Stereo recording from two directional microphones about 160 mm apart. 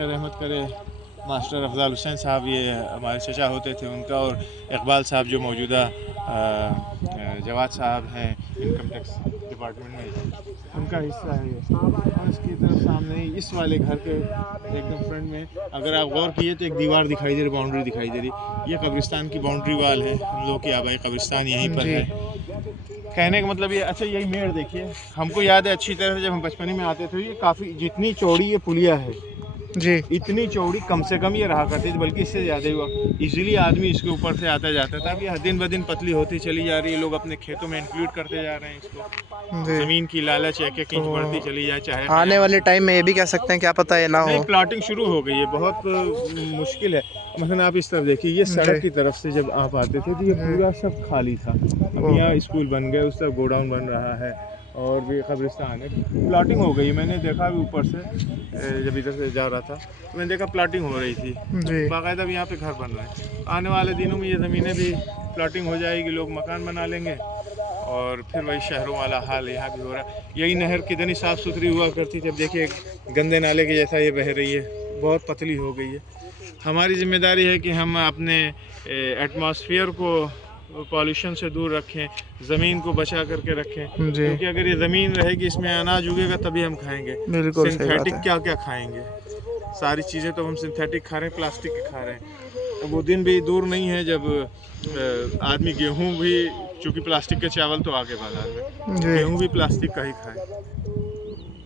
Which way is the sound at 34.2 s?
15° left (ahead or behind).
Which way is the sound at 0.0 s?
35° right (ahead or behind).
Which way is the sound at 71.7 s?
35° right (ahead or behind).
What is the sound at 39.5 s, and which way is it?
Speech, 15° right (ahead or behind).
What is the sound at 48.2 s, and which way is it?
Speech, 25° left (ahead or behind).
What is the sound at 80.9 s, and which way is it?
Speech, 15° left (ahead or behind).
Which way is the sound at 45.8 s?
45° left (ahead or behind).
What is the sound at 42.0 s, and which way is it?
Speech, 35° right (ahead or behind).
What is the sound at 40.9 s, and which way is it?
Speech, 5° left (ahead or behind).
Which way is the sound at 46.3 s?
30° left (ahead or behind).